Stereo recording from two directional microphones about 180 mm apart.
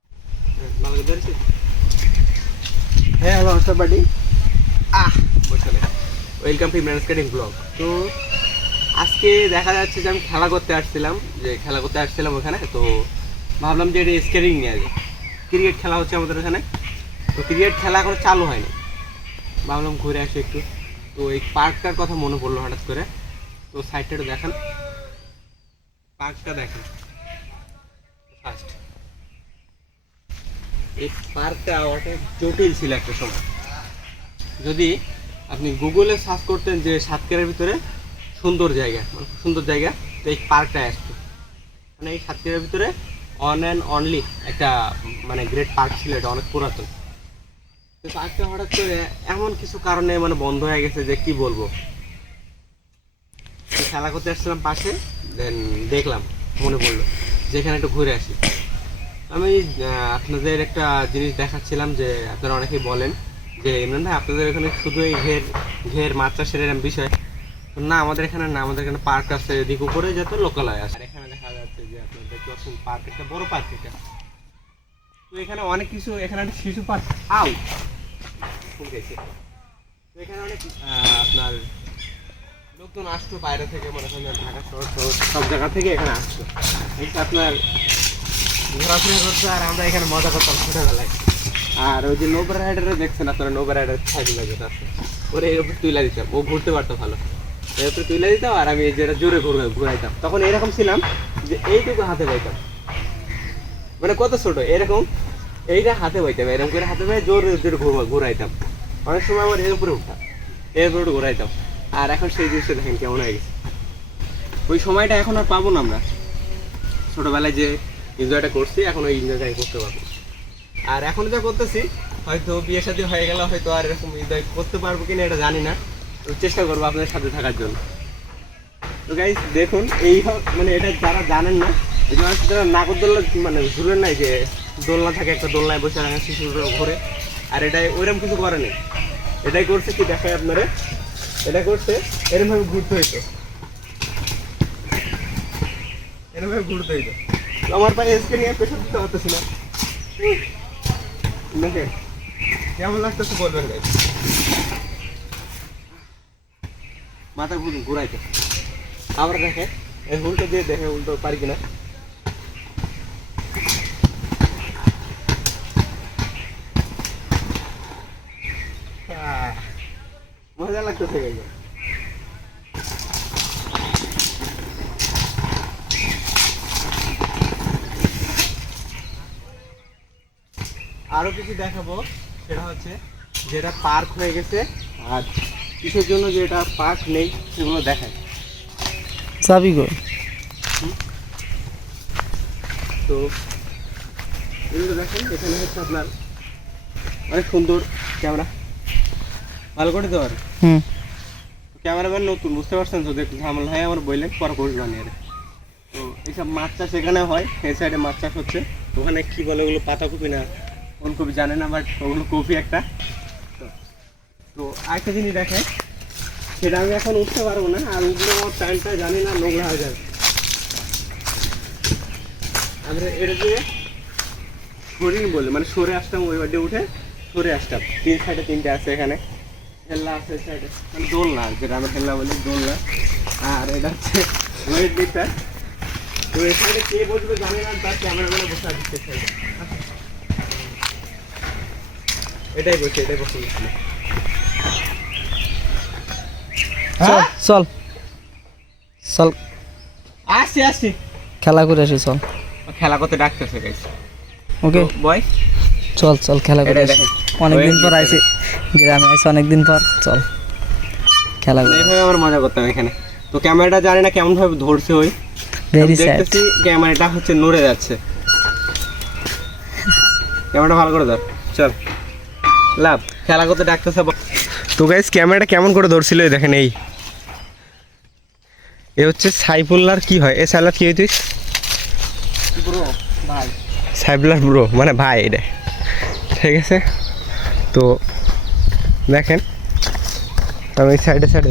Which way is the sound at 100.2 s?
5° right (ahead or behind).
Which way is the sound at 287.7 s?
15° right (ahead or behind).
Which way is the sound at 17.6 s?
5° right (ahead or behind).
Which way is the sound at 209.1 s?
60° right (ahead or behind).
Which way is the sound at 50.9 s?
10° left (ahead or behind).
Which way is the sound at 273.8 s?
10° left (ahead or behind).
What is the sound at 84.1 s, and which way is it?
Speech, 10° right (ahead or behind).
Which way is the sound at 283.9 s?
15° right (ahead or behind).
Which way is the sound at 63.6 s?
25° right (ahead or behind).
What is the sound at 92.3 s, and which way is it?
Speech, 10° right (ahead or behind).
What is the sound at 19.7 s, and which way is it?
Speech, 5° right (ahead or behind).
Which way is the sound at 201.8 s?
Centre (ahead or behind).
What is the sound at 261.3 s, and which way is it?
Speech, 20° right (ahead or behind).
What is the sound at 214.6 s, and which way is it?
Speech, centre (ahead or behind).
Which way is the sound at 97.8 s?
10° right (ahead or behind).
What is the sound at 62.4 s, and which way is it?
Speech, 10° right (ahead or behind).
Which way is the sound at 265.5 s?
10° right (ahead or behind).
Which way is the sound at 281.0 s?
Centre (ahead or behind).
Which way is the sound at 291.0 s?
10° right (ahead or behind).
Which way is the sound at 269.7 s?
15° right (ahead or behind).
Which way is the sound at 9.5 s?
5° right (ahead or behind).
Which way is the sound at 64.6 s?
5° right (ahead or behind).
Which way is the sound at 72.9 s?
5° right (ahead or behind).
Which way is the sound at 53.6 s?
10° right (ahead or behind).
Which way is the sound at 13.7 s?
5° right (ahead or behind).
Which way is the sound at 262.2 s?
5° right (ahead or behind).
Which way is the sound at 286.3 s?
5° left (ahead or behind).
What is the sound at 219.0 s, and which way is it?
Speech, 5° left (ahead or behind).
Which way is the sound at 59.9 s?
25° right (ahead or behind).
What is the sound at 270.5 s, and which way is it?
Speech, 25° right (ahead or behind).